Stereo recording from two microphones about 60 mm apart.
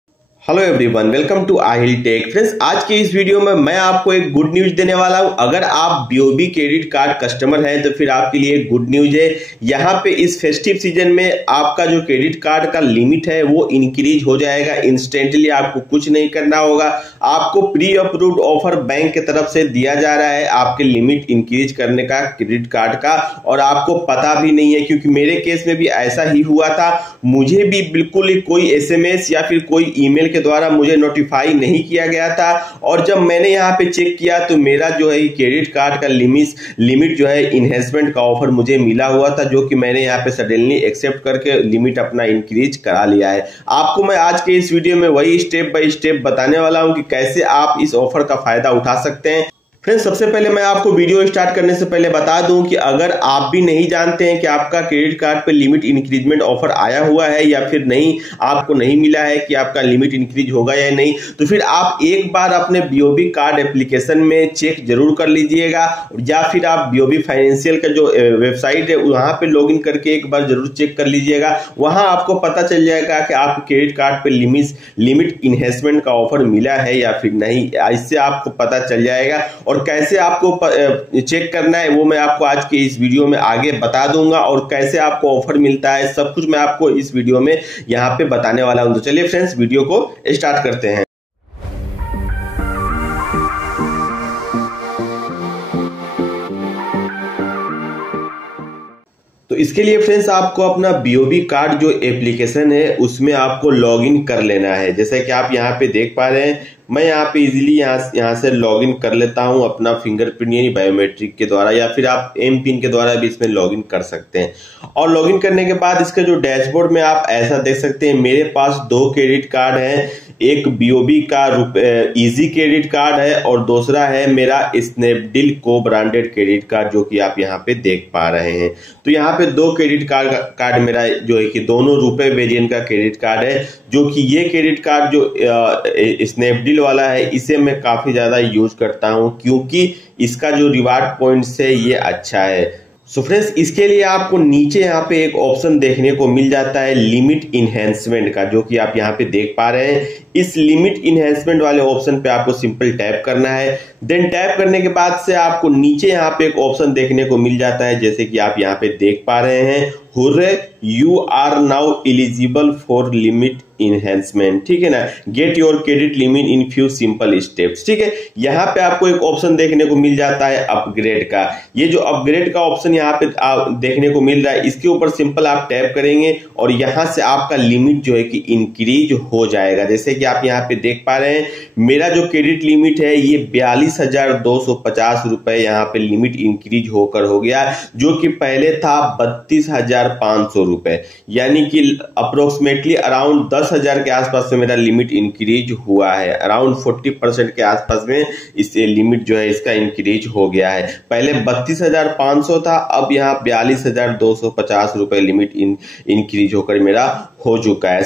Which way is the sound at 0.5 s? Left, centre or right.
Centre.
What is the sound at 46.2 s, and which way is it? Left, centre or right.
A man's voice, centre.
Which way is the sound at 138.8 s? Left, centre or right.
Centre.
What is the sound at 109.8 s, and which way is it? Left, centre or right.
A man's voice, centre.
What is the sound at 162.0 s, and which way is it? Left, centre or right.
Speech, centre.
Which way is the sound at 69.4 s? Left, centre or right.
Centre.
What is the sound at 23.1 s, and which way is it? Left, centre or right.
A man's voice, centre.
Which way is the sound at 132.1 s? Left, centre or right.
Centre.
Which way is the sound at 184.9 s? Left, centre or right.
Centre.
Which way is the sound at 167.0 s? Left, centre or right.
Centre.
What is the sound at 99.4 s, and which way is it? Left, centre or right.
A man's voice, centre.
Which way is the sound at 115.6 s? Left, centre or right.
Centre.